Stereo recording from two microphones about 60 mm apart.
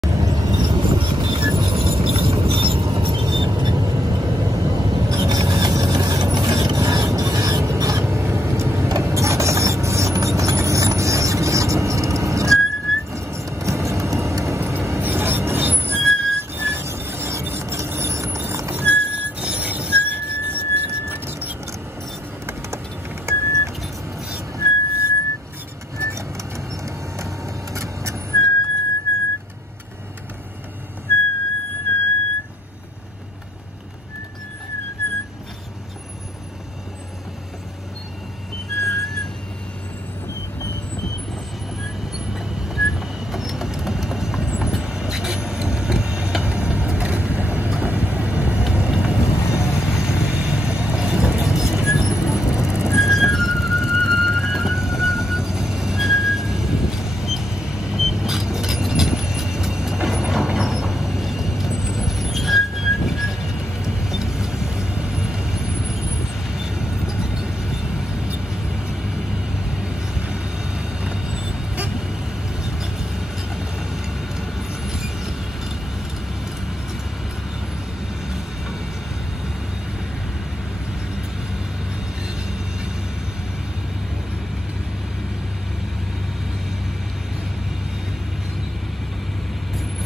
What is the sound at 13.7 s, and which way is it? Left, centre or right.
Vehicle, right.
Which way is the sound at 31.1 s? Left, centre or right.
Left.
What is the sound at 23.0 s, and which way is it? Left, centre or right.
Music, right.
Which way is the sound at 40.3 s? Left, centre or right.
Left.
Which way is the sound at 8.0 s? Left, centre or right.
Right.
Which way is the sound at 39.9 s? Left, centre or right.
Left.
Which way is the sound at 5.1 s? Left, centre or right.
Right.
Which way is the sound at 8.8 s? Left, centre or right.
Right.